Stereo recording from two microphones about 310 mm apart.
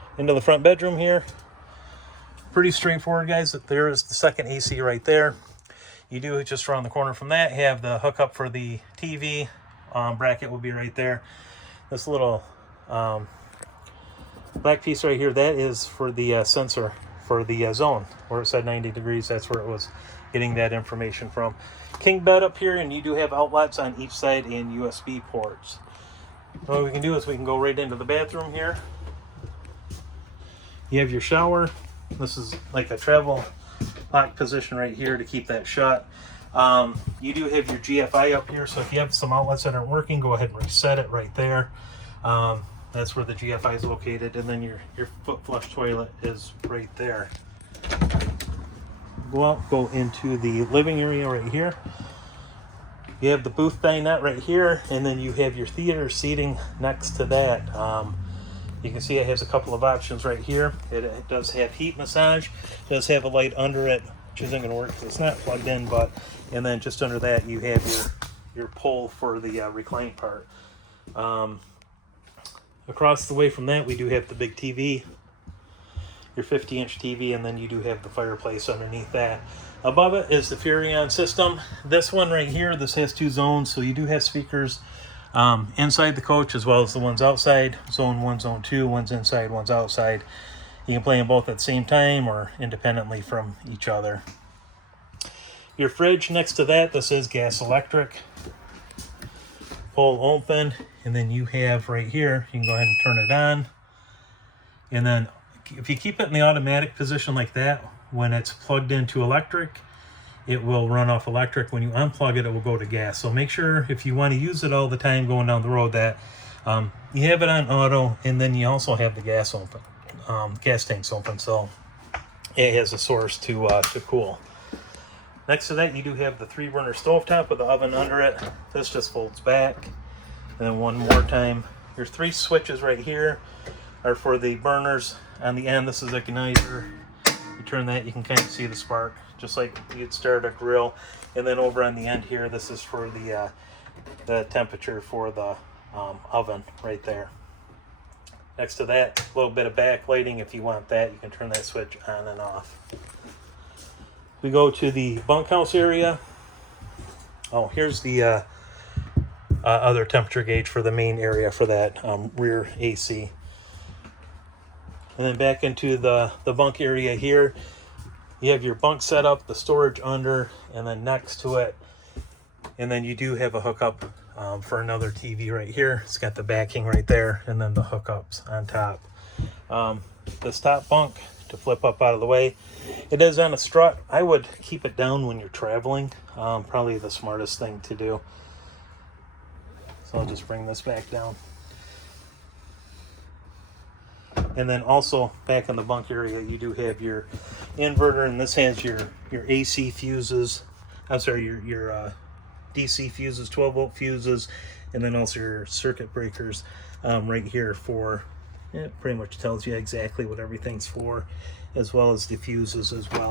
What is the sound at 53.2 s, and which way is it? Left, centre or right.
Speech, centre.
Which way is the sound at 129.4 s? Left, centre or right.
Right.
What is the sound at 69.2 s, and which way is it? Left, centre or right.
Speech, right.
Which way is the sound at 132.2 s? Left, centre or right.
Right.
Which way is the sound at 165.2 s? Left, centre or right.
Right.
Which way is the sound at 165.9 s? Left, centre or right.
Right.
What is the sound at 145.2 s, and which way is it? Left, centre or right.
Speech, centre.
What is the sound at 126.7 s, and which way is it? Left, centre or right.
Speech, right.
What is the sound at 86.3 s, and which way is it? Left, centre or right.
Speech, right.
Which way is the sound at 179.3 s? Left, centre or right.
Right.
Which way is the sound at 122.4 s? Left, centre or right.
Right.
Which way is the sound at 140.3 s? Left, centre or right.
Centre.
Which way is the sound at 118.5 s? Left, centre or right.
Centre.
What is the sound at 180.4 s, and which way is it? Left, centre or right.
Speech, right.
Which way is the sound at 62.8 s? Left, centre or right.
Right.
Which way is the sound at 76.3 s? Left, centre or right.
Centre.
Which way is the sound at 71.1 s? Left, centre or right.
Right.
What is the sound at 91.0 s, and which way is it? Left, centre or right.
Speech, centre.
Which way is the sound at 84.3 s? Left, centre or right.
Right.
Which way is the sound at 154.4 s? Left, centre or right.
Right.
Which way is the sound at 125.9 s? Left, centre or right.
Right.